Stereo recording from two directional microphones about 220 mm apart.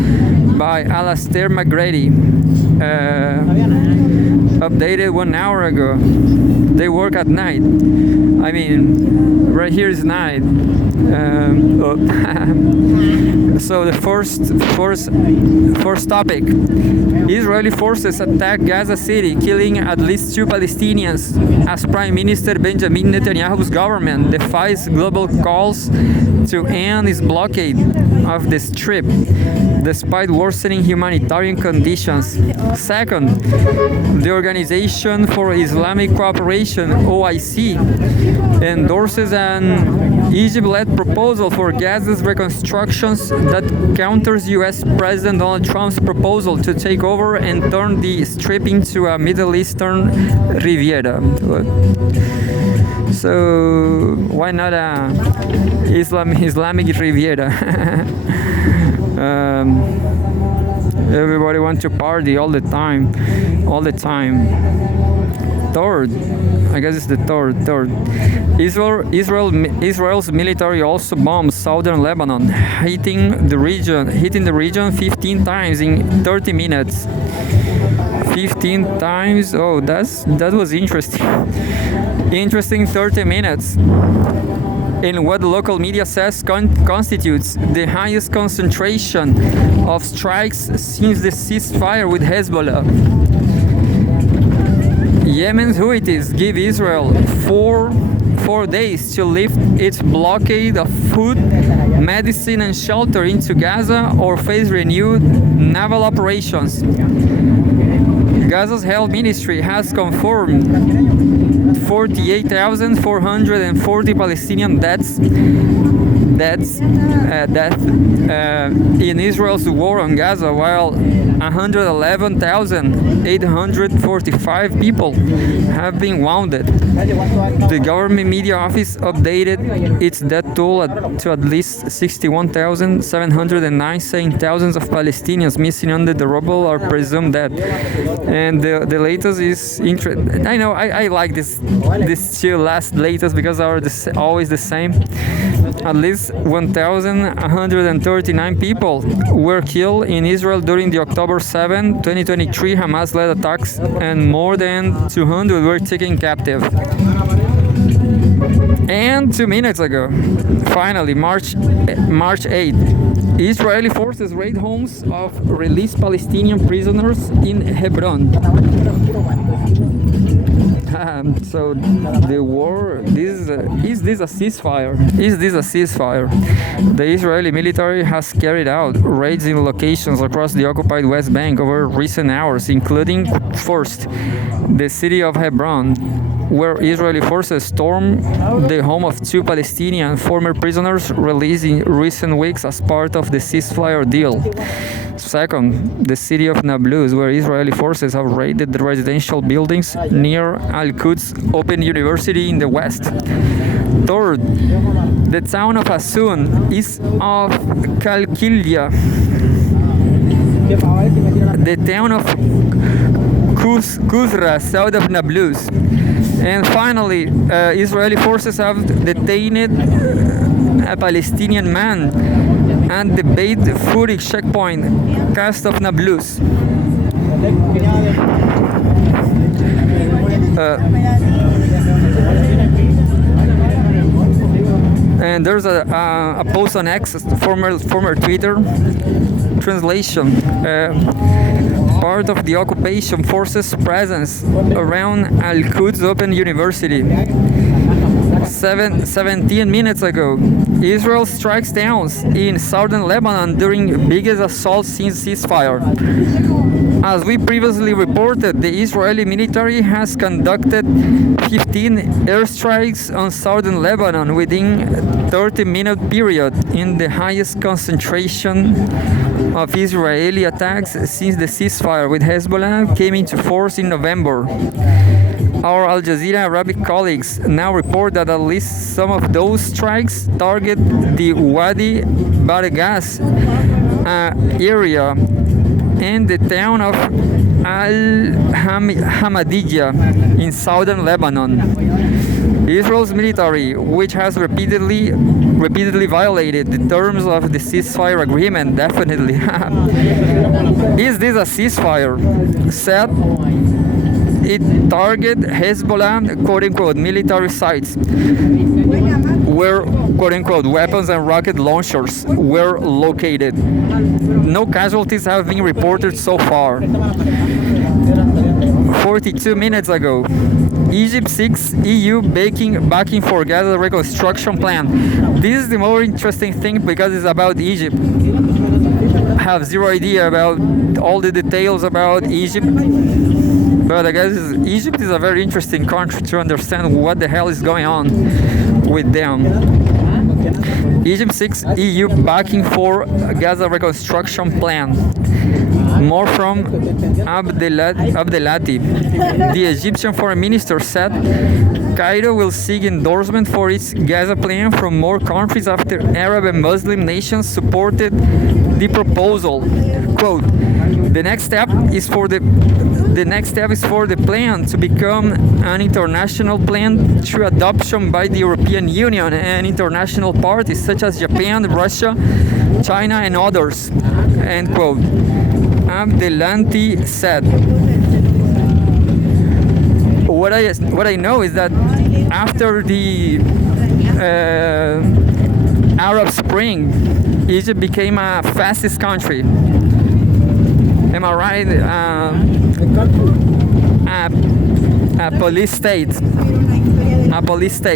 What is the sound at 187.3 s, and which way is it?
Speech, 45° right (ahead or behind).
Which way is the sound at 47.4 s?
35° right (ahead or behind).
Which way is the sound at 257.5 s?
45° right (ahead or behind).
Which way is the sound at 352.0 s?
45° right (ahead or behind).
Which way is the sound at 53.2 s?
45° right (ahead or behind).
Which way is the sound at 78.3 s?
40° right (ahead or behind).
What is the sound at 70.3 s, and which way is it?
Speech, 40° right (ahead or behind).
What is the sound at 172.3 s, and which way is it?
Speech, 45° right (ahead or behind).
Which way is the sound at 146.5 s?
40° right (ahead or behind).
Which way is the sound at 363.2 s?
45° right (ahead or behind).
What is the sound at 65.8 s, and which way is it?
Speech, 40° right (ahead or behind).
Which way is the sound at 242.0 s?
45° right (ahead or behind).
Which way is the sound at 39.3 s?
35° right (ahead or behind).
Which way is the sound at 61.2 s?
35° right (ahead or behind).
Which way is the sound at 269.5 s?
75° right (ahead or behind).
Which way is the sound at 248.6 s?
45° right (ahead or behind).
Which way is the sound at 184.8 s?
40° right (ahead or behind).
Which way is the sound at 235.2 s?
45° right (ahead or behind).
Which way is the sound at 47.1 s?
45° right (ahead or behind).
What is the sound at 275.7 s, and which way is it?
Speech, 40° right (ahead or behind).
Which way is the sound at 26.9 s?
35° right (ahead or behind).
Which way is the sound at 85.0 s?
40° right (ahead or behind).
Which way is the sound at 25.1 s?
40° right (ahead or behind).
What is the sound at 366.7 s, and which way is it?
Speech, 45° right (ahead or behind).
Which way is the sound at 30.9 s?
35° right (ahead or behind).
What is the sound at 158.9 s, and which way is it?
Speech, 40° right (ahead or behind).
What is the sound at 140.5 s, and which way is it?
Speech, 40° right (ahead or behind).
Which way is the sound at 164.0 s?
45° right (ahead or behind).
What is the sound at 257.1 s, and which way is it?
Speech, 45° right (ahead or behind).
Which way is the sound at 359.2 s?
45° right (ahead or behind).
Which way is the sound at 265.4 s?
40° right (ahead or behind).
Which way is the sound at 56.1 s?
40° right (ahead or behind).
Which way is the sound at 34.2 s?
35° right (ahead or behind).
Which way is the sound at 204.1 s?
50° right (ahead or behind).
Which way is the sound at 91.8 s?
40° right (ahead or behind).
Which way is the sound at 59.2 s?
35° right (ahead or behind).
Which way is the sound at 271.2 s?
40° right (ahead or behind).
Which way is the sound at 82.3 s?
40° right (ahead or behind).